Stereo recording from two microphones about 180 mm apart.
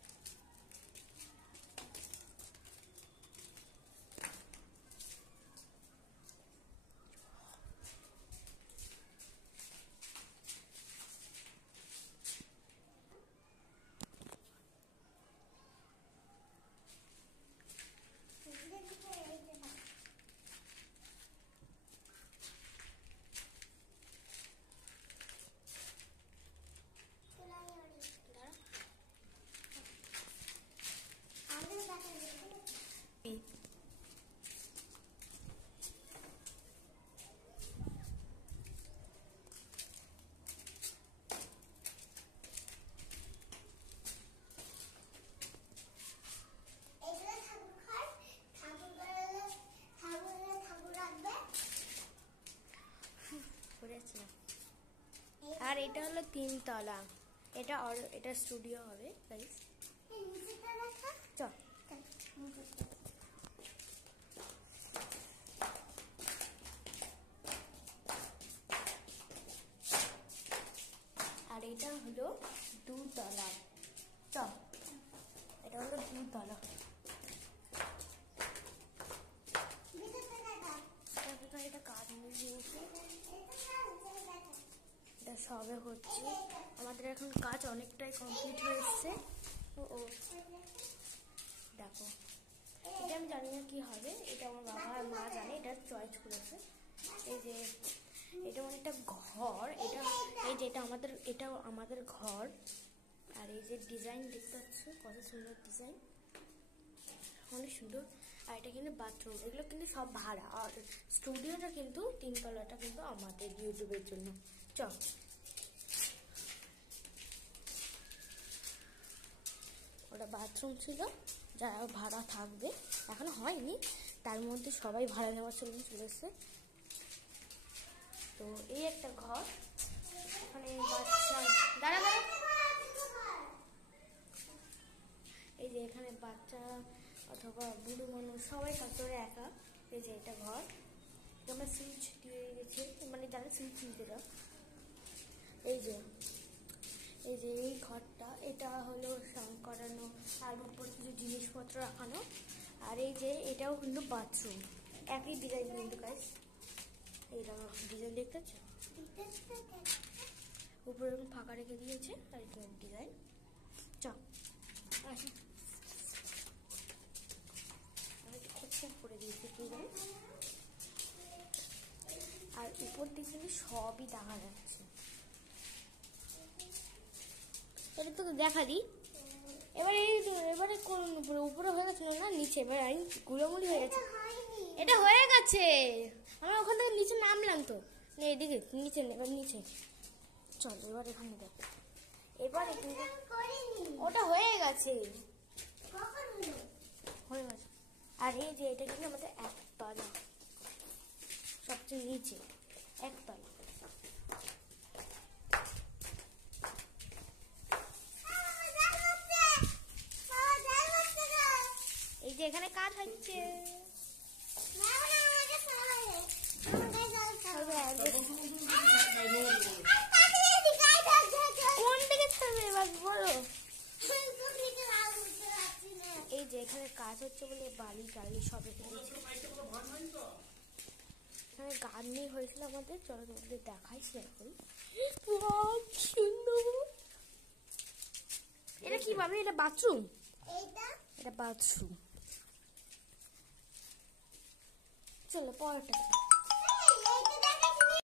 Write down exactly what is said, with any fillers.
আর এটা হলো তিন তলা, এটা এটা স্টুডিও হবে গাইস। চল আর এটা হলো দুতলা, চল এটা হলো দুতলা। এটা কাজ নিয়েছে, এটা সবে হচ্ছে, আমাদের এখন কাজ অনেকটাই কমপ্লিট হয়ে এসছে। ও ও দেখো, এটা আমি জানি না কি হবে, এটা আমার বাবা আর মা জানে, এটা চয়েস করেছে। এই যে এটা অনেকটা ঘর, এটা এই যে এটা আমাদের এটা আমাদের ঘর। আর এই যে ডিজাইন দেখতে পাচ্ছ কত সুন্দর ডিজাইন, অনেক সুন্দর। আর এটা কিন্তু বাথরুম, এগুলো কিন্তু সব ভাড়া। আর স্টুডিওটা কিন্তু তিনতলাটা কিন্তু আমাদের ইউটিউবের জন্য। চল ওটা বাথরুম ছিল, যারা ভাড়া থাকবে, এখনো হয়নি, তার মধ্যে সবাই ভাড়া নেওয়ার জন্য চলে এসছে। তো এই একটা ঘর, এখানে বাচ্চা দাঁড়া দাঁড়া এই যে এখানে বাচ্চা অথবা বুড়ো মানুষ সবাই থাকতে পারে একা। এই যে এটা ঘর, আমরা সুইচ দিয়ে গেছি, মানে যারা সুইচ নিতে দাও। এই যে এই যে এই ঘরটা, এটা হলো সাং করানো আর উপর কিছু জিনিসপত্র রাখানো। আর এই যে এটাও কিন্তু বাথরুম, একই ডিজাইন কিন্তু গাইস। এই ডিজাইন দেখতে পাচ্ছ, উপরে ফাঁকা রেখে দিয়েছে, আর ডিজাইন। চ আসি খুব করে দিয়েছি ডিজাইন। আর উপর দিকে কিন্তু সবই দেখা যাচ্ছে। এটা তোকে দেখা দিই, এবার এই এবারে কোন উপরে উপরে হয়ে গেছিল না নিচে, এবার আমি গুলোমুলি হয়ে গেছে। এটা হয়ে গেছে, আমি ওখান থেকে নিচে নামলাম তো, এদিকে নিচে এবার নিচে চল। এবার এখানে দেখ, এবারে ওটা হয়ে গেছে হয়ে গেছে। আর এই যে এটা কিন্তু আমাদের একতলা, সবচেয়ে নিচে একতলা। এই যে এখানে কাজ হচ্ছে, কোন দিকে ছাড়বে এবার বলো। এই যে এখানে কাজ হচ্ছে বলে বালি টালি সব রেখে দিয়েছে। এখানে গার্ডেনিং হয়েছিল আমাদের, চলো তোমাদের দেখাইছি এখন। এটা কি পাবে, এটা বাথরুম, এটা বাথরুম। চলো পরেরটা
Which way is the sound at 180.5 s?
30° right (ahead or behind).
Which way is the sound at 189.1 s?
25° right (ahead or behind).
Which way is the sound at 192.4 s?
10° right (ahead or behind).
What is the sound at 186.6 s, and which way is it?
A woman's voice, 20° right (ahead or behind).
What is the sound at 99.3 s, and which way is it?
A woman's voice, 5° right (ahead or behind).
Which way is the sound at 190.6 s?
20° right (ahead or behind).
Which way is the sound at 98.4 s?
10° right (ahead or behind).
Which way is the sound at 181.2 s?
30° right (ahead or behind).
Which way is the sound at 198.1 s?
5° right (ahead or behind).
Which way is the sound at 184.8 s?
45° right (ahead or behind).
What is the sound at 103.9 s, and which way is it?
A woman's voice, centre (ahead or behind).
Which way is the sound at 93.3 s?
5° right (ahead or behind).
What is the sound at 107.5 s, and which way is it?
A woman's voice, centre (ahead or behind).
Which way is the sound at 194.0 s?
25° right (ahead or behind).